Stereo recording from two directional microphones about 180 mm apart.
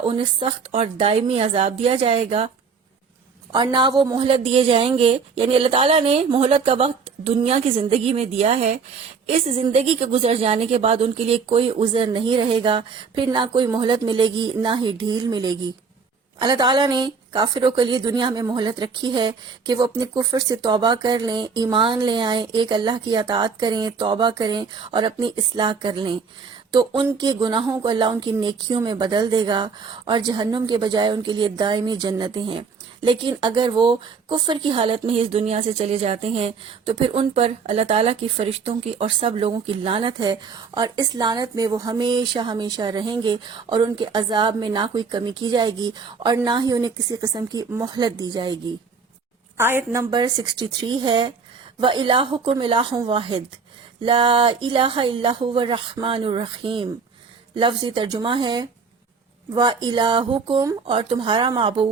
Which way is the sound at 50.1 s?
25° right (ahead or behind).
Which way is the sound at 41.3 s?
20° right (ahead or behind).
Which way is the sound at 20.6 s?
25° right (ahead or behind).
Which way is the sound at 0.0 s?
30° right (ahead or behind).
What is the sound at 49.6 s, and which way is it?
A woman's voice, 15° right (ahead or behind).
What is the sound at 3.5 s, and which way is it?
A woman's voice, 25° right (ahead or behind).